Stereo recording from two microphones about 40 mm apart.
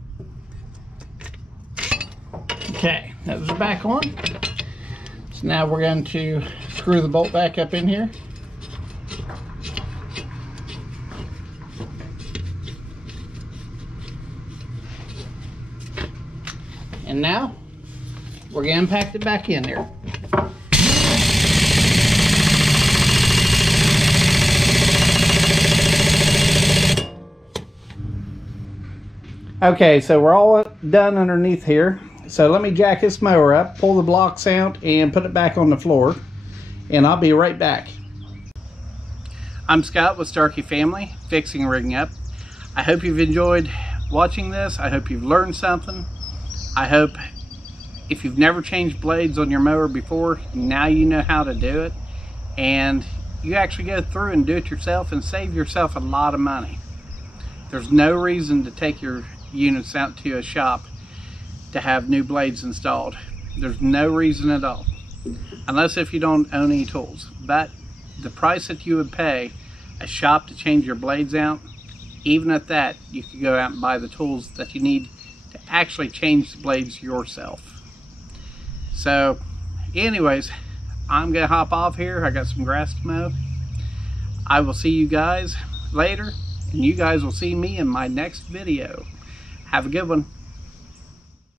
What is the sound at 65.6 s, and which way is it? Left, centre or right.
Speech, centre.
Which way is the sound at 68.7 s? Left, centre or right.
Centre.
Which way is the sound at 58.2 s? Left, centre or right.
Right.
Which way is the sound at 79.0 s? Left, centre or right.
Right.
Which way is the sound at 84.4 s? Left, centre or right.
Centre.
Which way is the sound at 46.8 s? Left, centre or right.
Right.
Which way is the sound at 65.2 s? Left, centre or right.
Right.